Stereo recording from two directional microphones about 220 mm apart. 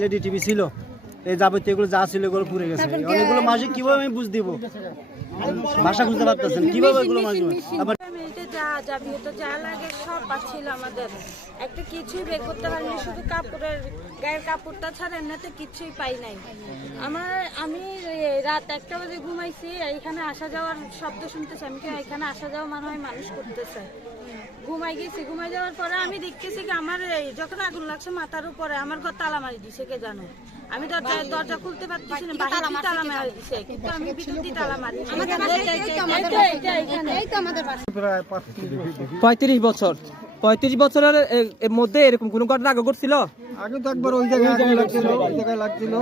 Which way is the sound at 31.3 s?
5° left (ahead or behind).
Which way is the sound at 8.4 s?
Centre (ahead or behind).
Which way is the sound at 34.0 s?
35° right (ahead or behind).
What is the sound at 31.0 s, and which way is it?
Speech, 30° left (ahead or behind).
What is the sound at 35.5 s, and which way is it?
Speech, 25° left (ahead or behind).